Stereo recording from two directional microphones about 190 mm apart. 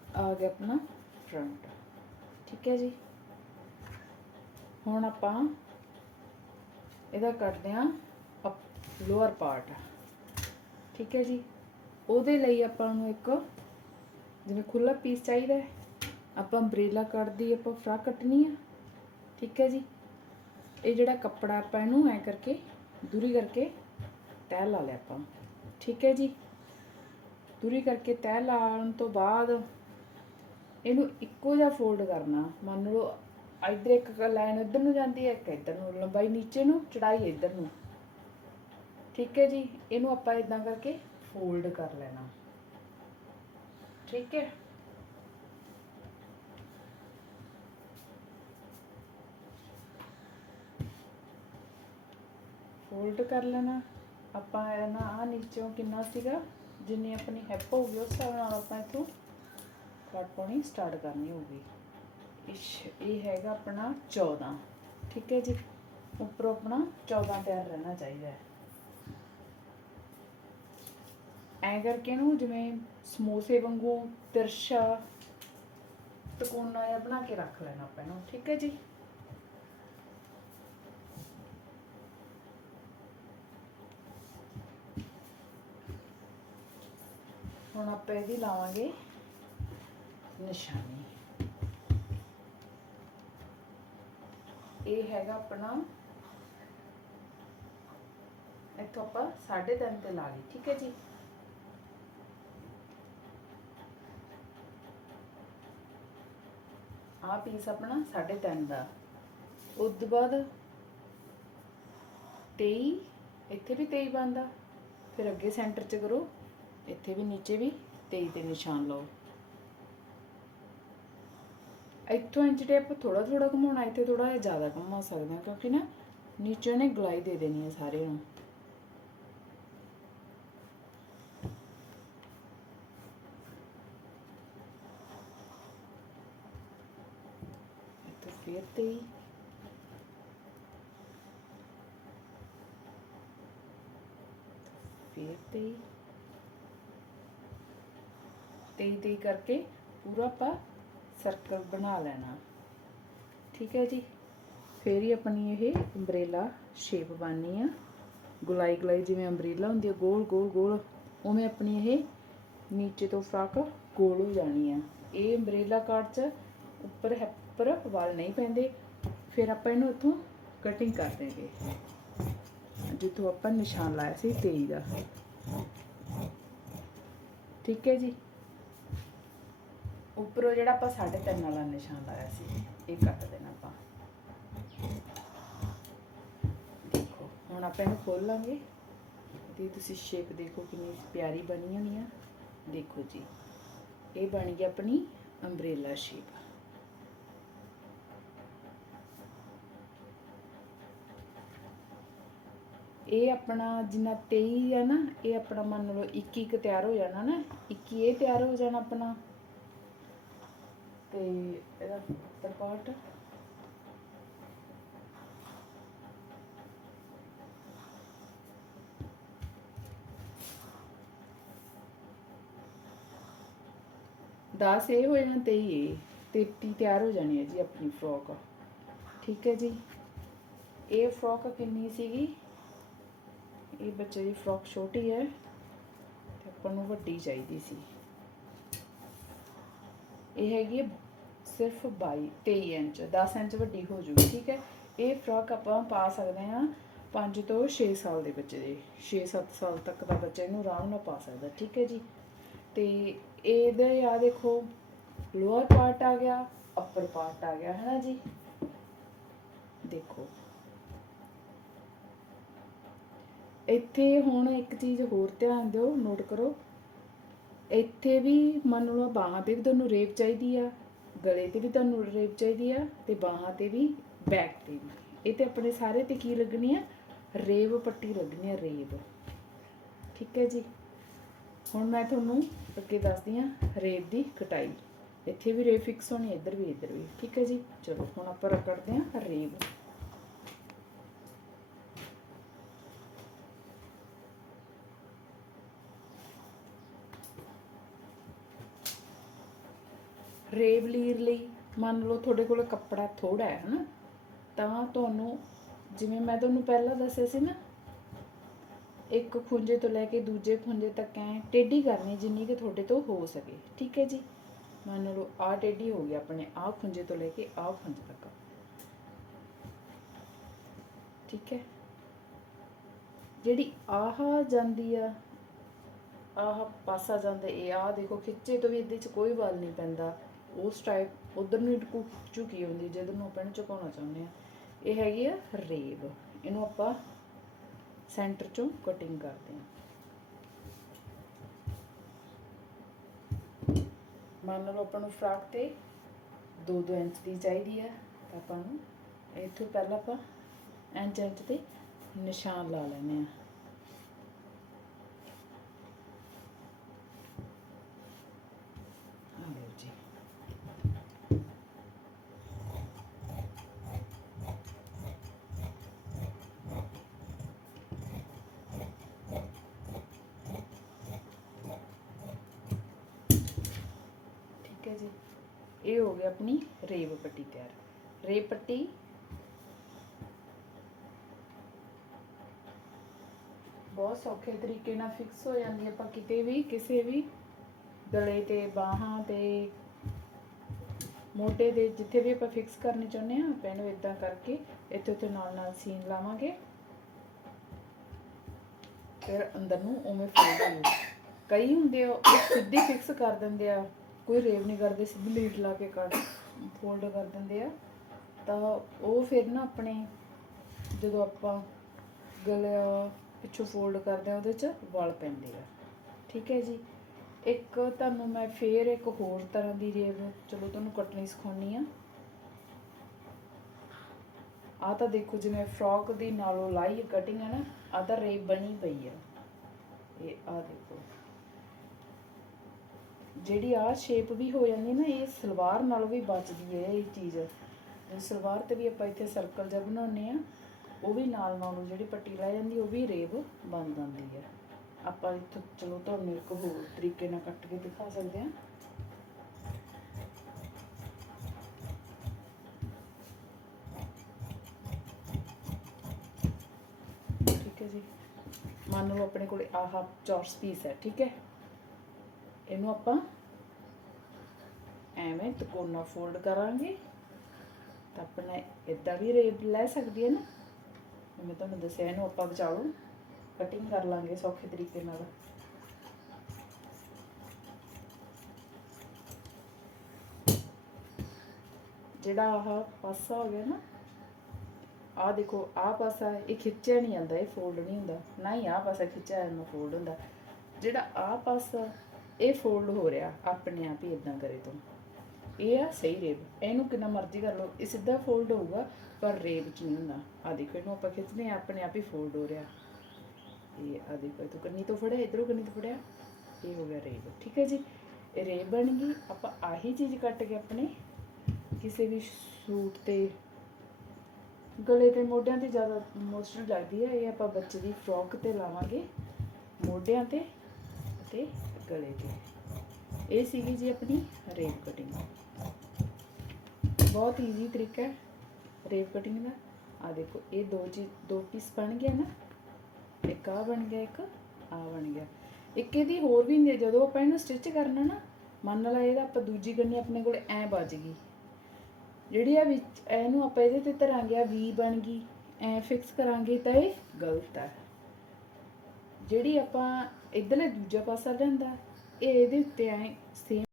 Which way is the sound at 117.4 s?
30° left (ahead or behind).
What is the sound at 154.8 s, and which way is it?
Speech, 15° left (ahead or behind).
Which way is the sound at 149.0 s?
40° left (ahead or behind).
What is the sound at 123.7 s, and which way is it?
A woman's voice, 35° left (ahead or behind).